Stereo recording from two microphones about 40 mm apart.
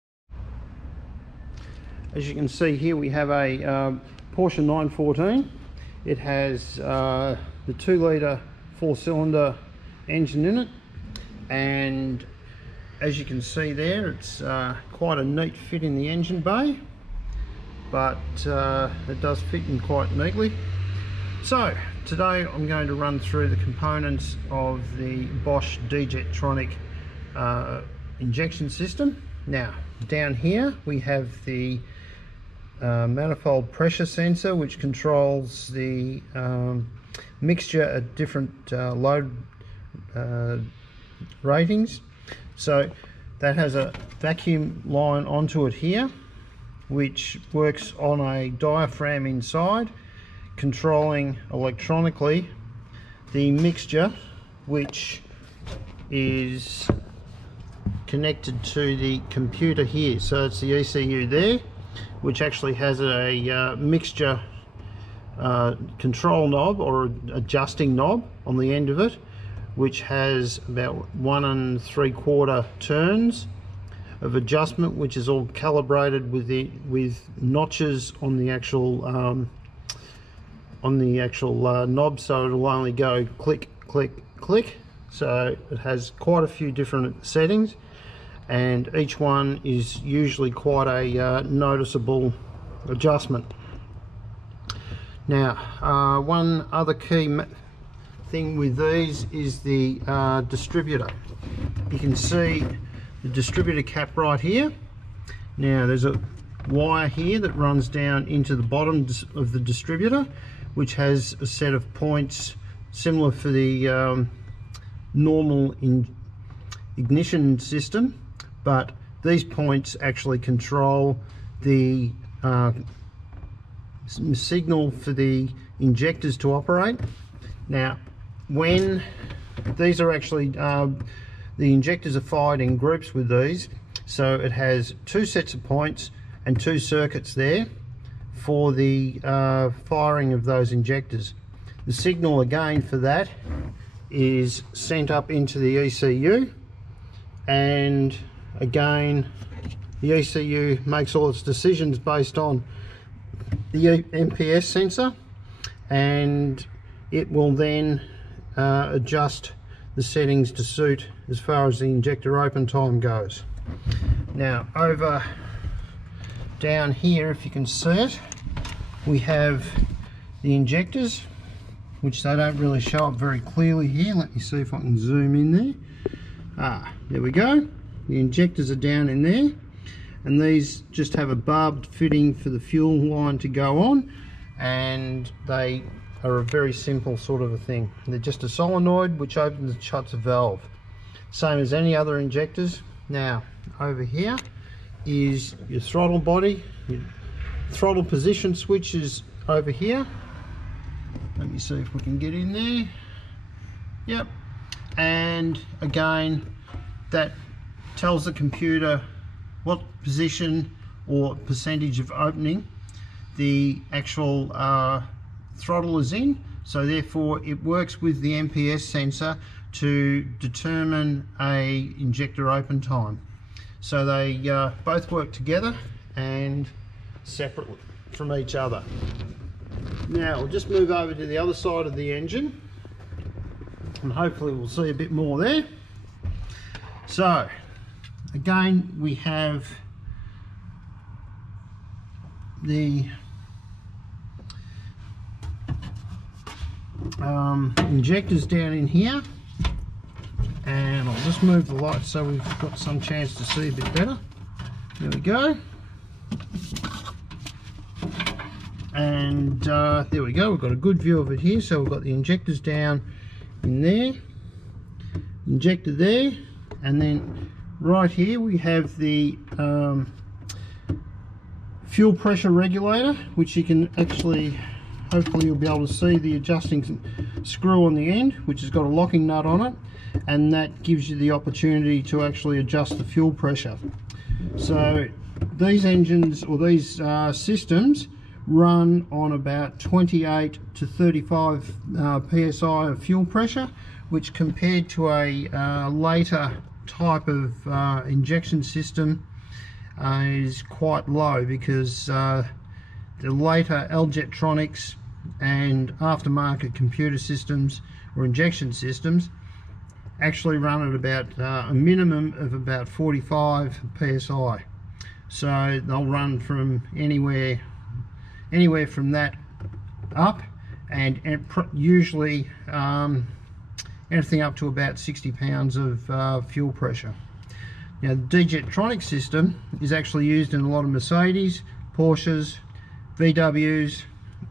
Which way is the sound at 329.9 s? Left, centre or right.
Left.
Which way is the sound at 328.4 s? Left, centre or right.
Left.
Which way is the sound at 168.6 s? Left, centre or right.
Centre.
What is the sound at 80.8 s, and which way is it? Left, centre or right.
Speech, centre.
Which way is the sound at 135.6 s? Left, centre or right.
Centre.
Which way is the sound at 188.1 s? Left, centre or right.
Left.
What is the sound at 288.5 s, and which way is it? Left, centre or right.
Speech, left.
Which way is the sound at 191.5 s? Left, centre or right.
Centre.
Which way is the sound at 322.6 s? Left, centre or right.
Left.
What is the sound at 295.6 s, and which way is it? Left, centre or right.
Speech, left.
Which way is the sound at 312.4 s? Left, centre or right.
Left.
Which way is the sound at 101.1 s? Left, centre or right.
Left.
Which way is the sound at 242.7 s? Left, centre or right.
Centre.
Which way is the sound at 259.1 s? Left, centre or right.
Centre.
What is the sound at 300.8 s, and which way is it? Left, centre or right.
Speech, left.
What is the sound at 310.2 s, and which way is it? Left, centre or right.
Speech, left.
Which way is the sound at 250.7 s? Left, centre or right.
Left.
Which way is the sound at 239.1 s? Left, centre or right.
Left.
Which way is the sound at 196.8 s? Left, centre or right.
Left.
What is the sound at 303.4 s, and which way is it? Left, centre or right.
Speech, left.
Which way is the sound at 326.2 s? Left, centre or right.
Left.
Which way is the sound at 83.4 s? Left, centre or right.
Centre.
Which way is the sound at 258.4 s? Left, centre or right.
Centre.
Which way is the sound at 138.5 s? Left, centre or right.
Left.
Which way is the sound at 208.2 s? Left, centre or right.
Centre.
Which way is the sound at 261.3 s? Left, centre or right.
Centre.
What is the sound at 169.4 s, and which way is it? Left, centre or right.
Speech, left.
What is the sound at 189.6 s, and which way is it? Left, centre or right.
Speech, left.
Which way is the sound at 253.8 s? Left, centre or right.
Centre.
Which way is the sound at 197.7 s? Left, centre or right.
Left.